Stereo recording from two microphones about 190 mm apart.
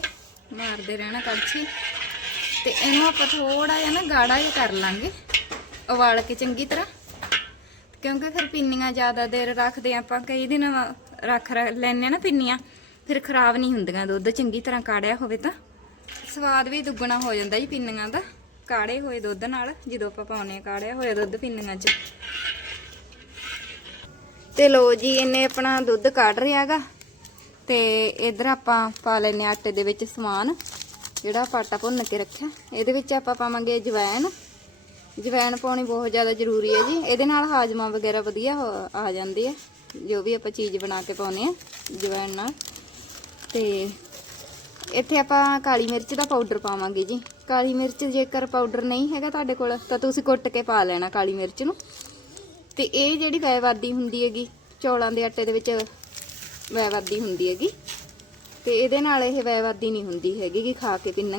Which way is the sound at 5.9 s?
60° left (ahead or behind).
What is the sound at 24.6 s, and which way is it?
Speech, 10° left (ahead or behind).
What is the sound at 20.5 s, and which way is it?
Speech, 65° left (ahead or behind).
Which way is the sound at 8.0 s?
65° left (ahead or behind).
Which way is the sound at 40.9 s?
20° left (ahead or behind).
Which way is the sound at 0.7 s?
65° left (ahead or behind).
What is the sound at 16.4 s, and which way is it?
A woman's voice, 60° left (ahead or behind).